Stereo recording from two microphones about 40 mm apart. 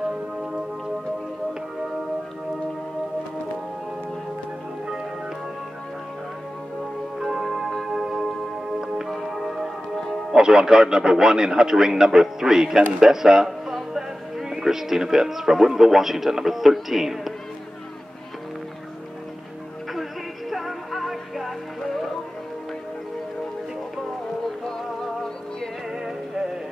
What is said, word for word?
Also on card number one in Huttering number three, Ken Bessa and Christina Pitts from Woodinville, Washington, number thirteen.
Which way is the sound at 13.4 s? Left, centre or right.
Centre.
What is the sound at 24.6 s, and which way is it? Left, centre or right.
Music, centre.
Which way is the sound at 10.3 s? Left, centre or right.
Centre.